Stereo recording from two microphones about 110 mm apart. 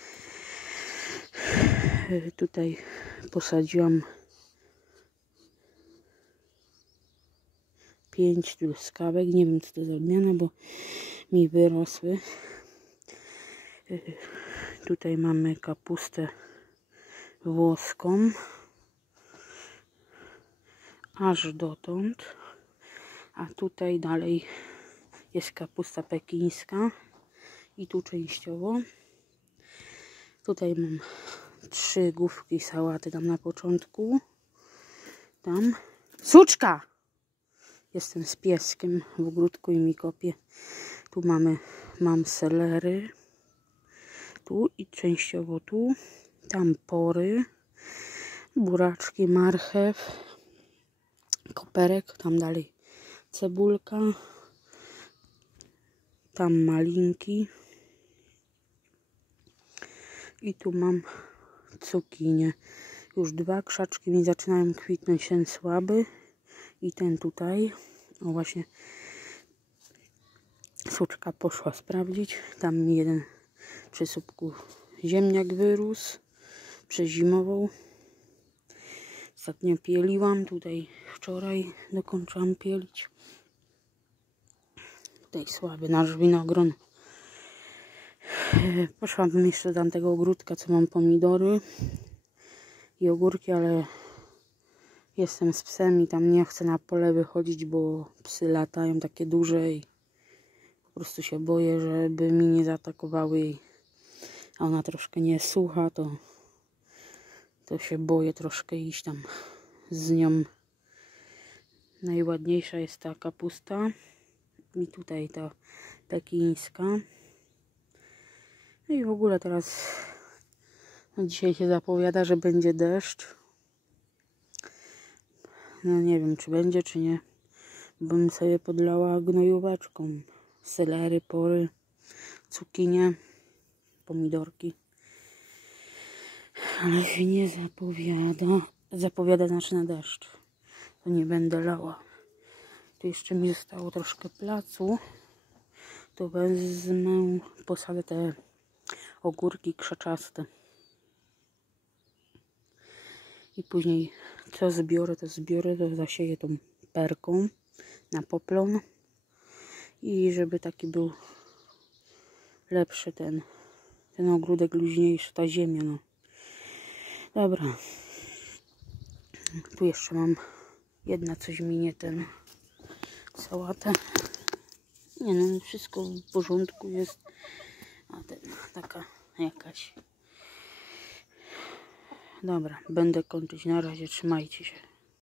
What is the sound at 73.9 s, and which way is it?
Speech, 40° right (ahead or behind).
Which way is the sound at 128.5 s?
85° right.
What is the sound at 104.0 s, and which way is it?
Speech, 50° right (ahead or behind).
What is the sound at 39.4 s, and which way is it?
Speech, 50° right (ahead or behind).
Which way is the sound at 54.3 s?
25° right (ahead or behind).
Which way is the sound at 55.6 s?
20° right (ahead or behind).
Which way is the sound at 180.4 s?
20° right (ahead or behind).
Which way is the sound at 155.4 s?
70° right (ahead or behind).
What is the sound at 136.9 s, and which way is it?
Speech, 90° right.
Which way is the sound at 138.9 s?
60° right (ahead or behind).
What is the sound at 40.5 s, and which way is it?
Speech, 25° right (ahead or behind).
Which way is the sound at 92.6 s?
40° right (ahead or behind).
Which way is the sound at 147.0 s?
60° right (ahead or behind).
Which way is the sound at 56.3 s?
20° right (ahead or behind).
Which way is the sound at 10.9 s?
90° right.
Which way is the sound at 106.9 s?
55° right (ahead or behind).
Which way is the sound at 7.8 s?
40° right (ahead or behind).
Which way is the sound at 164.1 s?
50° right (ahead or behind).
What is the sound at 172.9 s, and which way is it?
Whispering, 45° right (ahead or behind).